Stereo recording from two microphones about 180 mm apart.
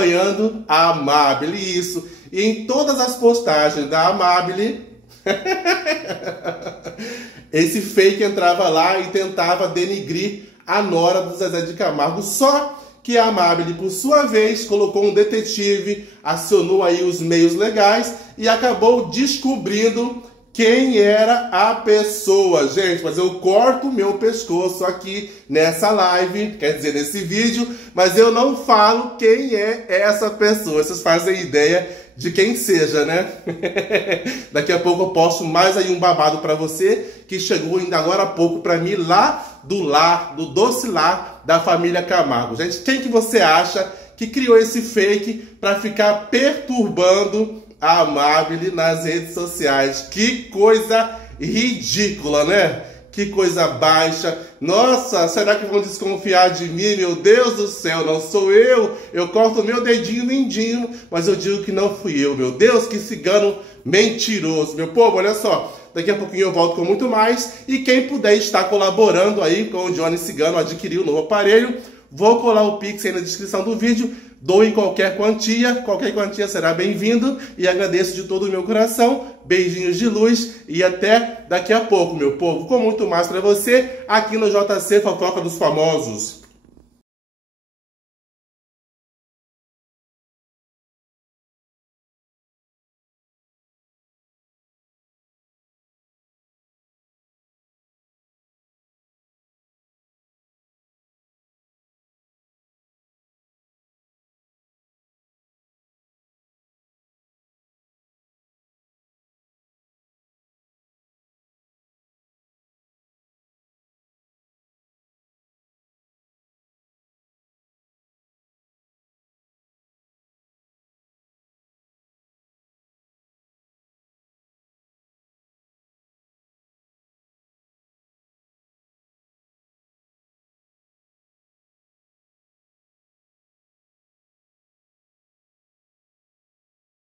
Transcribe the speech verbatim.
acompanhando a Amabile, isso. E em todas as postagens da Amabile, esse fake entrava lá e tentava denigrir a nora do Zezé de Camargo. Só que a Amabile, por sua vez, colocou um detetive, acionou aí os meios legais e acabou descobrindo quem era a pessoa. Gente, mas eu corto o meu pescoço aqui nessa live, quer dizer, nesse vídeo, mas eu não falo quem é essa pessoa. Vocês fazem ideia de quem seja, né? Daqui a pouco eu posto mais aí um babado pra você, que chegou ainda agora há pouco pra mim lá do lar, do doce lar da família Camargo. Gente, quem que você acha que criou esse fake pra ficar perturbando a Amabile nas redes sociais? Que coisa ridícula, né? Que coisa baixa. Nossa, será que vão desconfiar de mim? Meu Deus do céu, não sou eu. Eu corto meu dedinho lindinho, mas eu digo que não fui eu. Meu Deus, que cigano mentiroso. Meu povo, olha só. Daqui a pouquinho eu volto com muito mais. E quem puder estar colaborando aí com o Johnny Cigano, adquirir o novo aparelho, vou colar o Pix aí na descrição do vídeo. Doe qualquer quantia, qualquer quantia será bem-vindo. E agradeço de todo o meu coração. Beijinhos de luz e até daqui a pouco, meu povo. Com muito mais pra você aqui no J C Fofoca dos Famosos.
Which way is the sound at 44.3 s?
10° left (ahead or behind).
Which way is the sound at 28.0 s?
15° left (ahead or behind).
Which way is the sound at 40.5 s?
15° left (ahead or behind).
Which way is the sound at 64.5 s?
15° left (ahead or behind).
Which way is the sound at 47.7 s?
15° left (ahead or behind).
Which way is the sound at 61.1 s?
15° left (ahead or behind).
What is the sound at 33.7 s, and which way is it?
Speech, 15° left (ahead or behind).